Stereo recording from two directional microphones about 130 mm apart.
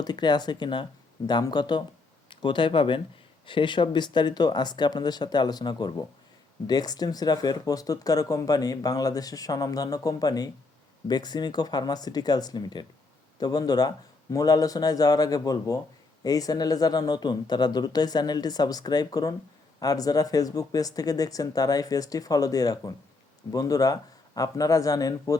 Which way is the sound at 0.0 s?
35° left (ahead or behind).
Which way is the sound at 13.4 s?
30° left (ahead or behind).